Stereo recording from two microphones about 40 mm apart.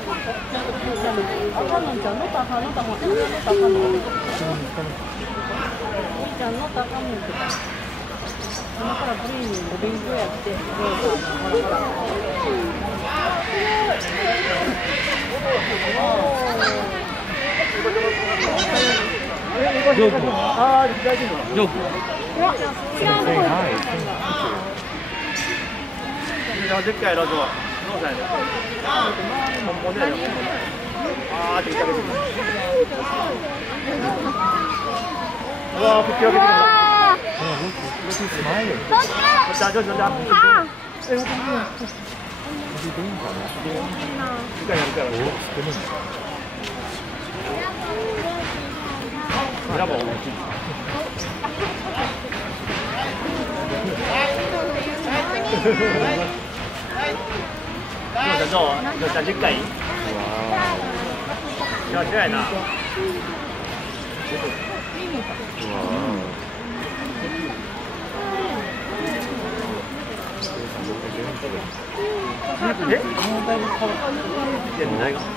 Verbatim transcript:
ああ、大丈夫。ジョーク。いや、知らんところ。でっかいラジオ。どうしたんや。本物やよ。ああ、でっかい。うわあ、吹き上げてる。どっち？どっち？どっち？どっち？あ。え、待って。でかいやるから。お、知ってるんだ。ラボ大きい。どう？どうした？でっかい？いや、嫌いな。え？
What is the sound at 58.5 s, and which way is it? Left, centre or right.
Speech, left.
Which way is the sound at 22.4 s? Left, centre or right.
Left.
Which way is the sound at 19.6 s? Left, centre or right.
Centre.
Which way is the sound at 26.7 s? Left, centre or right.
Centre.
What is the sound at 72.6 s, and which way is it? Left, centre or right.
Speech, centre.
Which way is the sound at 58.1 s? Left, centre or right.
Centre.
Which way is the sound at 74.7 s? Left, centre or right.
Centre.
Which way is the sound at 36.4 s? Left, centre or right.
Left.